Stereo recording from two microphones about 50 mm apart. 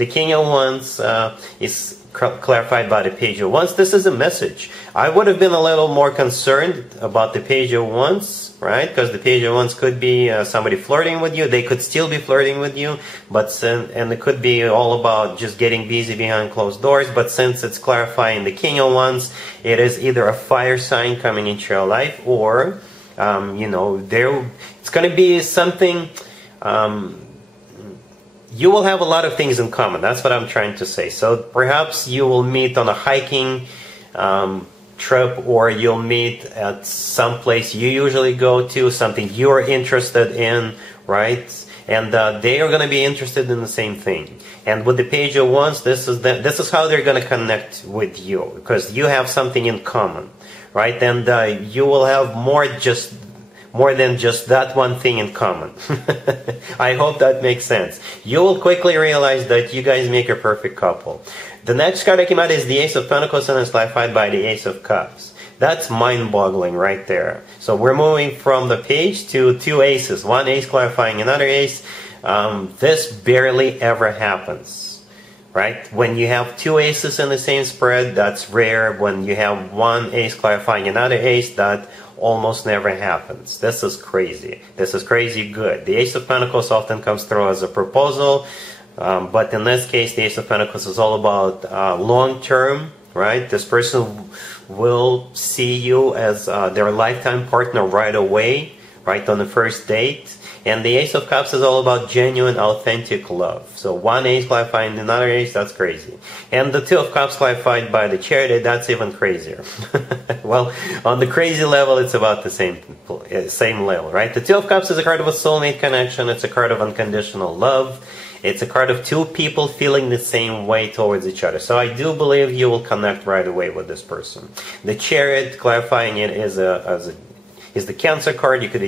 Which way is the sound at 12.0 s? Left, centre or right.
Centre.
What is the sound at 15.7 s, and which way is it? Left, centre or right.
Speech, right.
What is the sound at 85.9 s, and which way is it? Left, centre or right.
Speech, right.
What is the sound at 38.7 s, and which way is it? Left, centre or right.
Speech, right.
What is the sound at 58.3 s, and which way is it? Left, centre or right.
Speech, centre.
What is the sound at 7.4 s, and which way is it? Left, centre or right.
Speech, right.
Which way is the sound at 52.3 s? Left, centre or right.
Right.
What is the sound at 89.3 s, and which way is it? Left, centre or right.
Speech, centre.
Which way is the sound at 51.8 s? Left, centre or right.
Right.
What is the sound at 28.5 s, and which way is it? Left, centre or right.
Speech, right.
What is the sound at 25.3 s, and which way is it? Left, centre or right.
Speech, right.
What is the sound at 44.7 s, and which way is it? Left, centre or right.
Speech, right.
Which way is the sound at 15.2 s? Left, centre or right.
Centre.